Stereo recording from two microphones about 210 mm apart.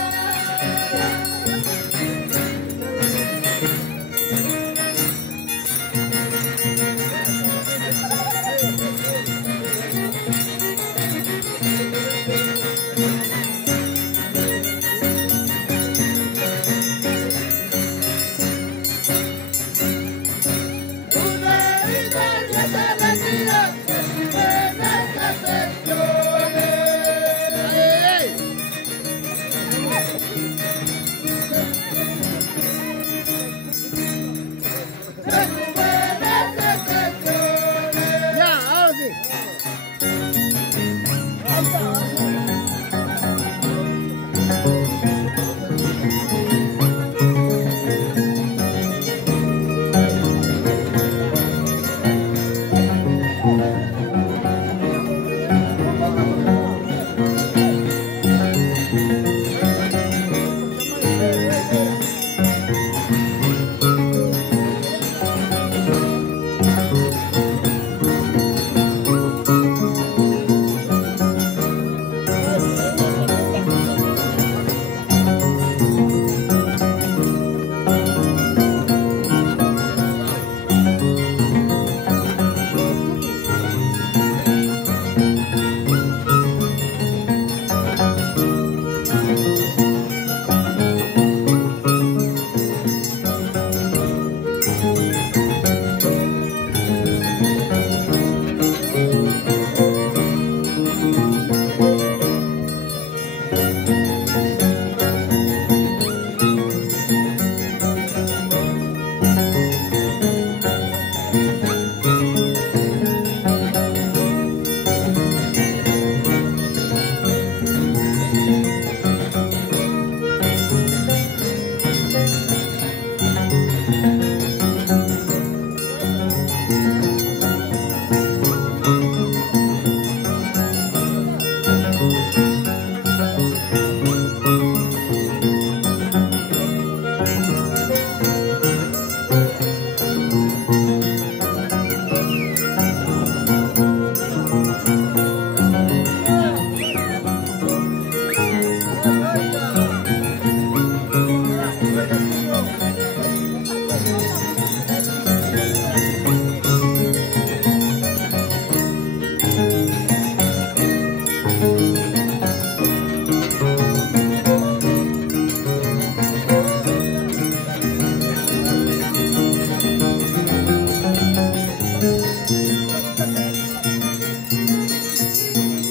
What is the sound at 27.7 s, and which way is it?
Music, 45° right (ahead or behind).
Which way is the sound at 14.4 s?
50° left (ahead or behind).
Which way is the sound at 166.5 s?
45° left (ahead or behind).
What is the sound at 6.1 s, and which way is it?
Music, 50° left (ahead or behind).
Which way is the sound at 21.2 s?
55° left (ahead or behind).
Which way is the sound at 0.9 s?
50° left (ahead or behind).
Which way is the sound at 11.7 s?
50° left (ahead or behind).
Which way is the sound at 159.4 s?
50° left (ahead or behind).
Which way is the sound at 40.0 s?
55° left (ahead or behind).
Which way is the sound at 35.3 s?
55° left (ahead or behind).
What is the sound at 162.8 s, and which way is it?
Music, 45° left (ahead or behind).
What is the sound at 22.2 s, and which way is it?
Music, 55° left (ahead or behind).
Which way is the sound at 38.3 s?
45° right (ahead or behind).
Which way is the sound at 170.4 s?
45° left (ahead or behind).